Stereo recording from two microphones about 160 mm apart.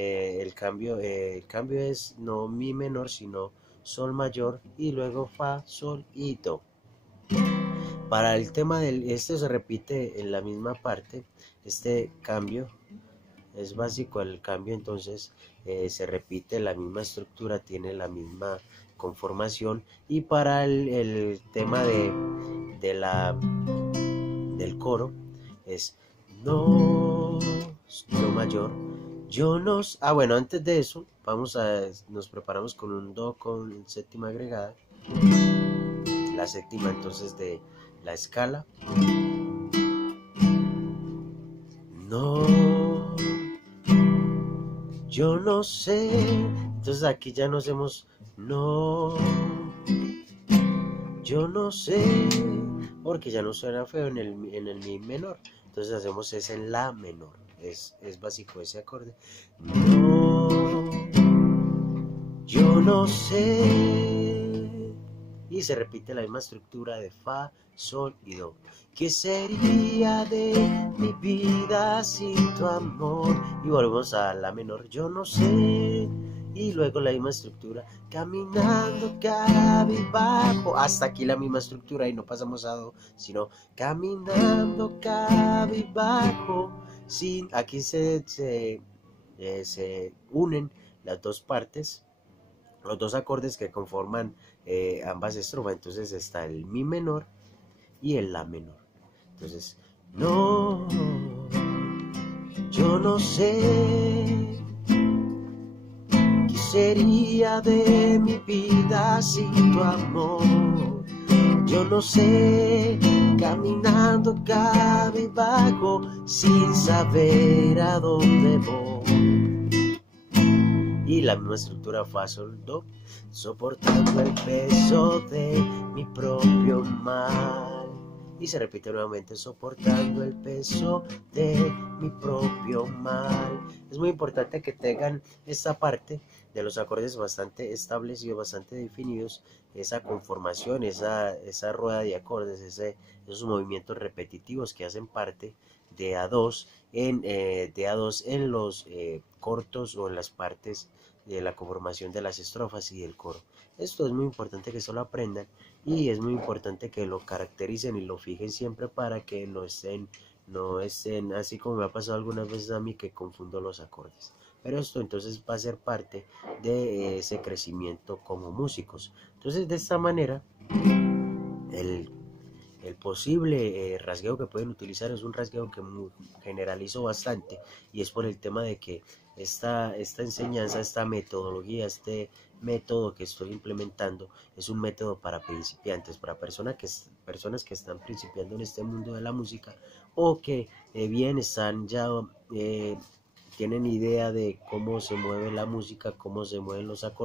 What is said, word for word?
eh, el cambio eh, el cambio es no mi menor sino sol mayor y luego fa, sol y do. Para el tema del este se repite en la misma parte, este cambio es básico el cambio, entonces eh, se repite la misma estructura, tiene la misma conformación. Y para el, el tema de, de la del coro es no, do mayor, yo nos, ah bueno, antes de eso vamos a, nos preparamos con un do con séptima agregada, la séptima entonces de la escala, no, yo no sé, entonces aquí ya nos hemos, no, yo no sé, porque ya no suena feo en el, en el mi menor, entonces hacemos ese en la menor, es, es básico ese acorde, no, yo no sé, y se repite la misma estructura de fa, sol y do. ¿Qué sería de mi vida sin tu amor? Y volvemos a la menor, yo no sé, y luego la misma estructura, caminando cabizbajo, hasta aquí la misma estructura y no pasamos a do, sino caminando cabizbajo, sin, aquí se, se, eh, se unen las dos partes, los dos acordes que conforman eh, ambas estrofas, entonces está el mi menor y el la menor, entonces no, yo no sé, ¿qué sería de mi vida sin tu amor? Yo no sé, caminando cabizbajo sin saber a dónde voy. Y la misma estructura fa, sol, do, soportando el peso de mi propio mal. Y se repite nuevamente, soportando el peso de mi propio mal. Es muy importante que tengan esta parte de los acordes bastante establecidos, bastante definidos, esa conformación, esa, esa rueda de acordes, ese, esos movimientos repetitivos que hacen parte de A dos en, eh, de A dos en los eh, cortos o en las partes de la conformación de las estrofas y del coro. Esto es muy importante que esto lo aprendan y es muy importante que lo caractericen y lo fijen siempre para que no estén, no estén así como me ha pasado algunas veces a mí que confundo los acordes. Pero esto entonces va a ser parte de ese crecimiento como músicos. Entonces de esta manera el, el posible eh, rasgueo que pueden utilizar es un rasgueo que generalizo bastante y es por el tema de que esta, esta enseñanza, esta metodología, este método que estoy implementando es un método para principiantes, para personas que, personas que están principiando en este mundo de la música o que eh, bien están ya eh, tienen idea de cómo se mueve la música, cómo se mueven los acordes.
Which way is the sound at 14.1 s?
20° left (ahead or behind).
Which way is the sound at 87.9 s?
20° left (ahead or behind).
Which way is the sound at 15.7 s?
20° left (ahead or behind).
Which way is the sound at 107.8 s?
60° left (ahead or behind).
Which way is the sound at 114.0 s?
20° left (ahead or behind).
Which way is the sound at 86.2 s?
50° left (ahead or behind).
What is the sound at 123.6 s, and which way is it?
Music, 15° left (ahead or behind).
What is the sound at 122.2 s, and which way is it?
Music, 15° left (ahead or behind).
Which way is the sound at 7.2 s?
55° left (ahead or behind).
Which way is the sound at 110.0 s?
55° left (ahead or behind).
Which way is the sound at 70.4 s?
55° left (ahead or behind).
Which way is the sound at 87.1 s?
75° left (ahead or behind).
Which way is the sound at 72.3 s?
55° left (ahead or behind).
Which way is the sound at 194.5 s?
75° left (ahead or behind).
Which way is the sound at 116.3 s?
70° left (ahead or behind).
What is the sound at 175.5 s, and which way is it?
Speech, 15° left (ahead or behind).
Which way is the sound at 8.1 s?
15° left (ahead or behind).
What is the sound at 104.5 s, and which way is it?
Music, 55° left (ahead or behind).